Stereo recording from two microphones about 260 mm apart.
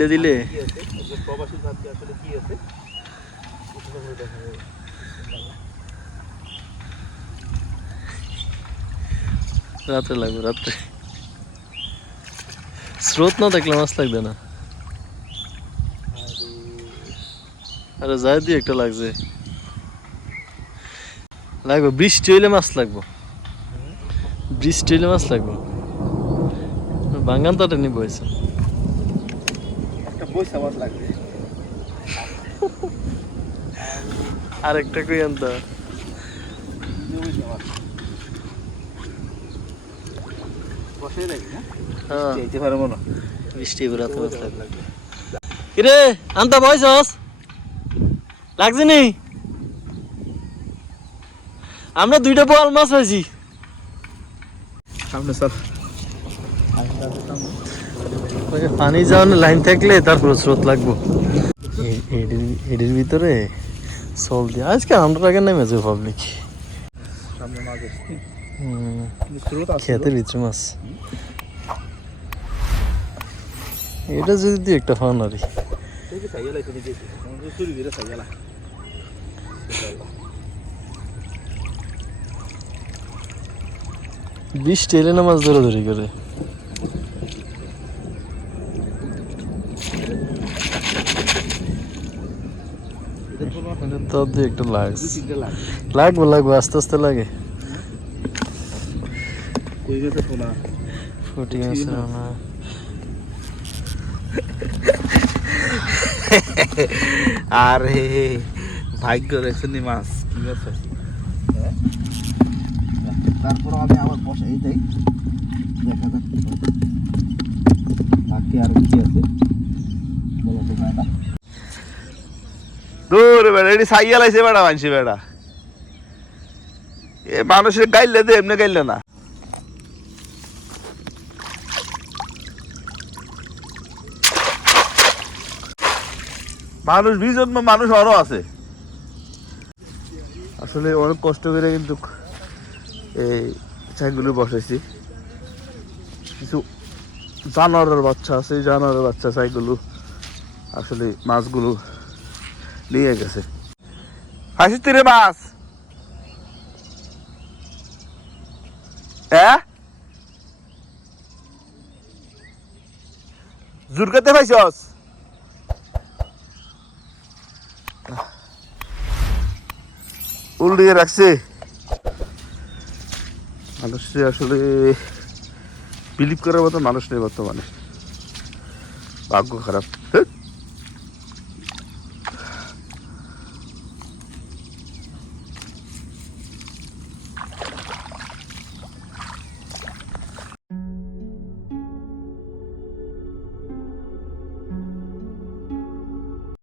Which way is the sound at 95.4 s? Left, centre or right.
Centre.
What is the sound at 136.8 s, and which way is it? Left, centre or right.
A man's voice, centre.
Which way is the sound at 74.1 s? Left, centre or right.
Centre.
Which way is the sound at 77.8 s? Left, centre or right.
Centre.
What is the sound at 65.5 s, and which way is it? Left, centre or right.
Speech, centre.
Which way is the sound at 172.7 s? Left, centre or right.
Centre.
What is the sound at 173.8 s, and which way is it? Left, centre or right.
Speech, centre.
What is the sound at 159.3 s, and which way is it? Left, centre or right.
Speech, centre.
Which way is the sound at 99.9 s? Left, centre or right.
Centre.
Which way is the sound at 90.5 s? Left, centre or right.
Centre.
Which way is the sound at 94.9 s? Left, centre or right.
Right.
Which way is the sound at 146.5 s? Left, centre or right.
Centre.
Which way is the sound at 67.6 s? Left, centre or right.
Right.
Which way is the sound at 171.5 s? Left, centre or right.
Centre.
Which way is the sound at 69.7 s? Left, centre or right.
Centre.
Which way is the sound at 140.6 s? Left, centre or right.
Centre.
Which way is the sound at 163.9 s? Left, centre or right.
Centre.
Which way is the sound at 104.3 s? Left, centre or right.
Centre.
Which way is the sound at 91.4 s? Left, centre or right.
Right.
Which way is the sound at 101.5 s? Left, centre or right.
Centre.